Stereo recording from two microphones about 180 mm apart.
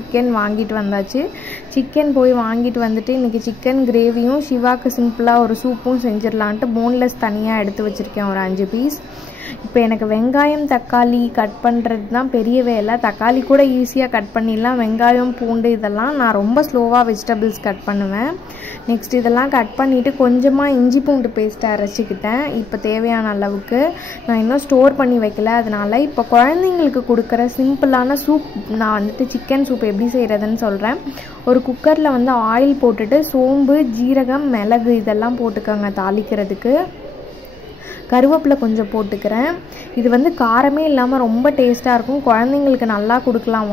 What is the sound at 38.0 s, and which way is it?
Speech, 15° left (ahead or behind).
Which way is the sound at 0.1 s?
15° left (ahead or behind).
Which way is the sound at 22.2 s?
15° left (ahead or behind).